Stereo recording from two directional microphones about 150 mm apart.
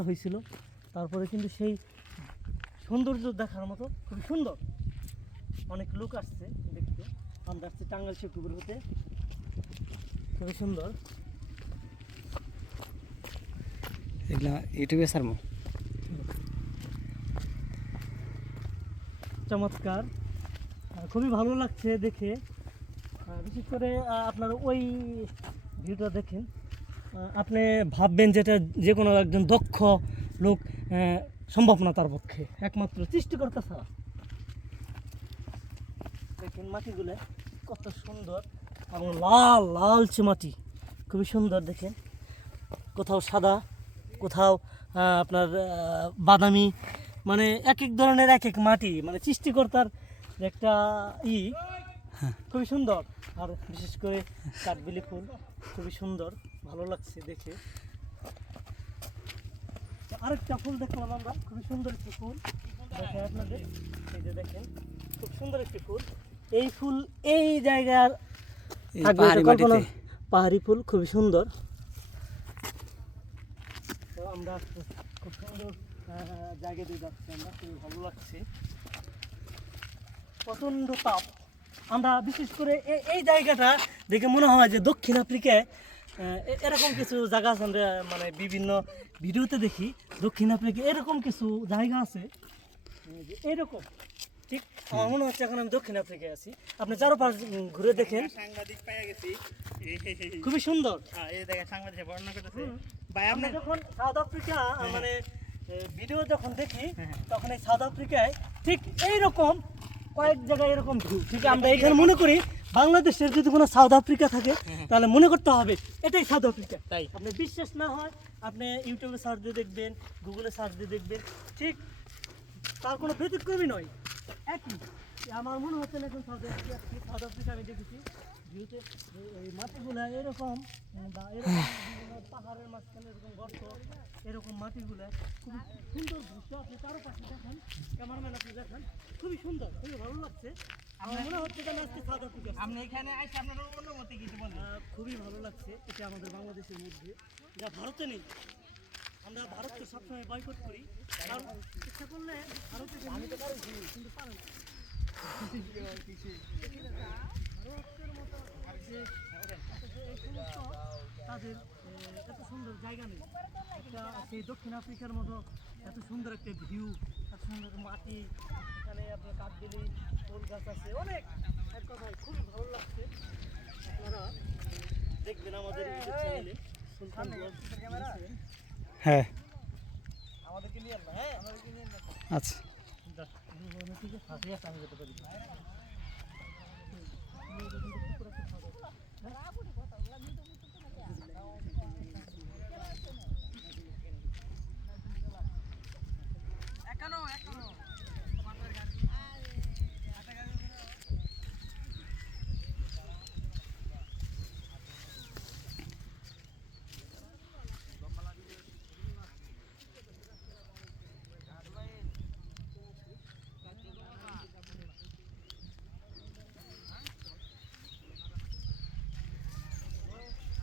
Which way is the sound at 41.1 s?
30° right (ahead or behind).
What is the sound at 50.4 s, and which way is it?
Speech, 45° right (ahead or behind).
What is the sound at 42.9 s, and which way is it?
Speech, 30° right (ahead or behind).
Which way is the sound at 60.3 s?
30° right (ahead or behind).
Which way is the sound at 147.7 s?
55° right (ahead or behind).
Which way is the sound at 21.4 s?
40° right (ahead or behind).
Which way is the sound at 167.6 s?
30° left (ahead or behind).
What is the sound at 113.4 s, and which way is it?
Speech, 20° right (ahead or behind).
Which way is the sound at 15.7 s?
30° left (ahead or behind).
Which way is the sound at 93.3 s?
70° right (ahead or behind).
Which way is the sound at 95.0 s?
90° right.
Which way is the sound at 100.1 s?
70° right (ahead or behind).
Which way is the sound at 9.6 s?
45° left (ahead or behind).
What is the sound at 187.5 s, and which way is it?
Speech, 5° left (ahead or behind).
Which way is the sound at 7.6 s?
40° left (ahead or behind).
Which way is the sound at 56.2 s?
35° right (ahead or behind).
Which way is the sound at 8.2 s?
55° left (ahead or behind).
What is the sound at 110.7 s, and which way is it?
Speech, 10° left (ahead or behind).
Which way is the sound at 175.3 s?
45° right (ahead or behind).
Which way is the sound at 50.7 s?
30° right (ahead or behind).